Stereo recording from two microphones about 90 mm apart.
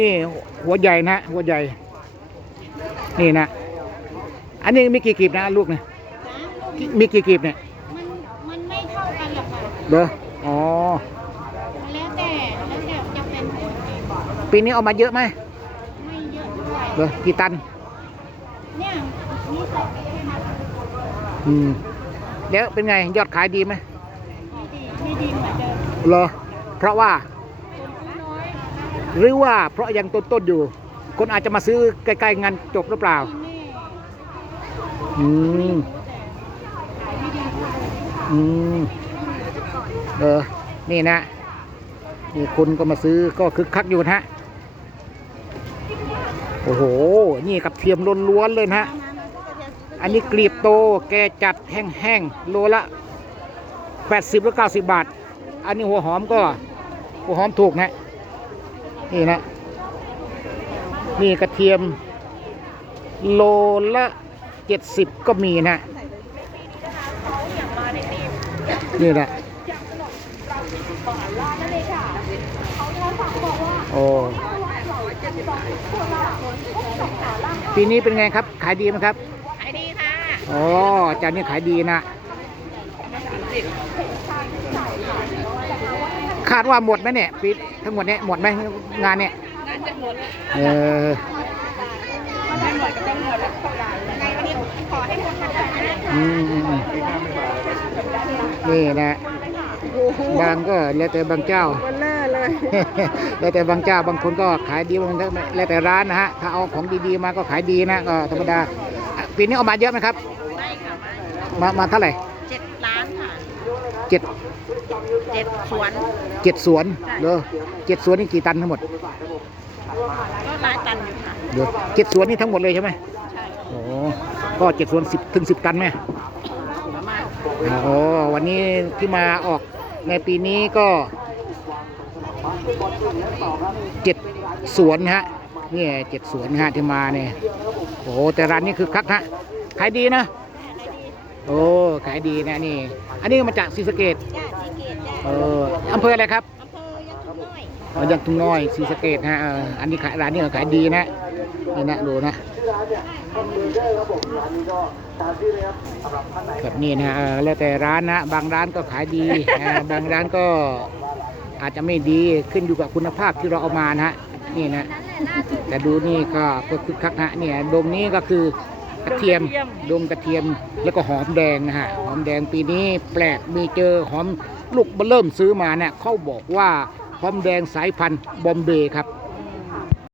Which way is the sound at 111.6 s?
15° right (ahead or behind).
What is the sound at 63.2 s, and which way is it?
Speech, 30° left (ahead or behind).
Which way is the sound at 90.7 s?
20° right (ahead or behind).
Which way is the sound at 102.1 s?
15° left (ahead or behind).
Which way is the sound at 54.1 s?
20° right (ahead or behind).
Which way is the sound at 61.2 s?
30° left (ahead or behind).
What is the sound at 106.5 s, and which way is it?
Speech, 25° right (ahead or behind).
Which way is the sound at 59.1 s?
25° left (ahead or behind).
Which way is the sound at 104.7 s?
20° right (ahead or behind).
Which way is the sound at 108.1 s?
20° right (ahead or behind).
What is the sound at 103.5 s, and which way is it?
Speech, 20° right (ahead or behind).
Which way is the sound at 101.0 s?
Centre (ahead or behind).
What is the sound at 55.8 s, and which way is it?
Speech, 70° left (ahead or behind).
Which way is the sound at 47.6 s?
30° right (ahead or behind).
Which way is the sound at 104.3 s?
5° left (ahead or behind).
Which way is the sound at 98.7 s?
20° left (ahead or behind).